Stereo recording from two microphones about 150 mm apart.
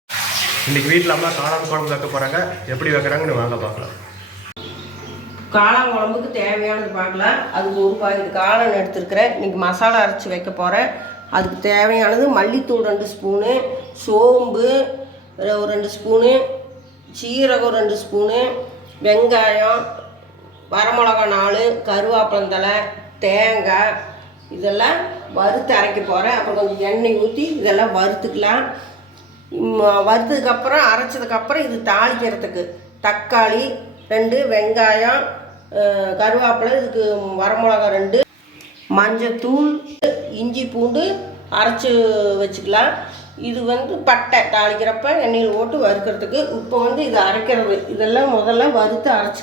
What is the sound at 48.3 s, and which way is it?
A woman's voice, 30° right (ahead or behind).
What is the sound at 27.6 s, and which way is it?
Speech, 40° right (ahead or behind).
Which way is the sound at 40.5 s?
30° right (ahead or behind).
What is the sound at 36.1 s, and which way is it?
A woman's voice, 30° right (ahead or behind).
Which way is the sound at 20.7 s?
40° right (ahead or behind).